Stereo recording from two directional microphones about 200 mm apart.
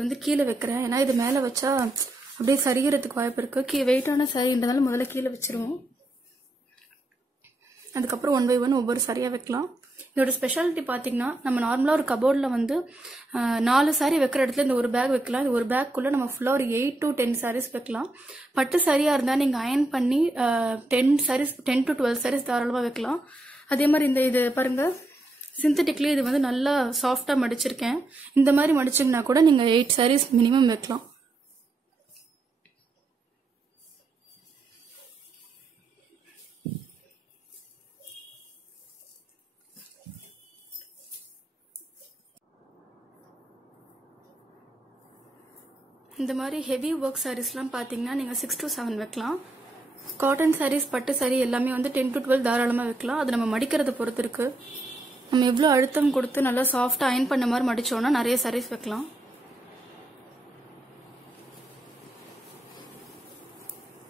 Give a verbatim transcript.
வந்து கீழே வைக்கிறேன். ஏன்னா இது மேலே வச்சா அப்படியே சரியறதுக்கு வாய்ப்பு இருக்கு. கீ வெயிட்டான சாரின்றதால முதல்ல கீழே வச்சிருவோம். அதுக்கப்புறம் ஒன் பை ஒன் ஒவ்வொரு சாரியாக வைக்கலாம். இதோட ஸ்பெஷாலிட்டி பார்த்தீங்கன்னா நம்ம நார்மலாக ஒரு கபோர்டில் வந்து நாலு சாரி வைக்கிற இடத்துல இந்த ஒரு பேக் வைக்கலாம். இது ஒரு பேக்குள்ளே நம்ம ஃபுல்லாக ஒரு எயிட் டு டென் சாரீஸ் வைக்கலாம். பட்டு சாரியாக இருந்தால் நீங்கள் அயன் பண்ணி ten saris ten to twelve saris தாராளமாக வைக்கலாம். அதே மாதிரி இந்த இது பாருங்கள், சிந்தட்டிக்லேயே இது வந்து நல்லா சாஃப்டாக மடிச்சிருக்கேன். இந்த மாதிரி மடிச்சிங்கன்னா கூட நீங்கள் எயிட் சாரீஸ் மினிமம் வைக்கலாம். இந்த மாதிரி ஹெவி ஒர்க் சாரீஸ்லாம் பார்த்தீங்கன்னா நீங்கள் சிக்ஸ் டு செவன் வைக்கலாம். காட்டன் சாரீஸ், பட்டு சாரி எல்லாமே வந்து டென் டு டுவெல் தாராளமாக வைக்கலாம். அது நம்ம மடிக்கிறத பொறுத்து இருக்கு. நம்ம எவ்வளோ அழுத்தம் கொடுத்து நல்லா சாஃப்டாக அயன் பண்ண மாதிரி மடிச்சோம்னா நிறைய சாரீஸ் வைக்கலாம்.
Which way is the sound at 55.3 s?
20° right (ahead or behind).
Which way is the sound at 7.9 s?
15° right (ahead or behind).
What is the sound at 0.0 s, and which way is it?
A woman's voice, centre (ahead or behind).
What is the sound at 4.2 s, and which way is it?
A woman's voice, 20° left (ahead or behind).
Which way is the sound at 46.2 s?
Centre (ahead or behind).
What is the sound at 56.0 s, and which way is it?
A woman's voice, centre (ahead or behind).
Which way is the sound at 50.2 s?
10° right (ahead or behind).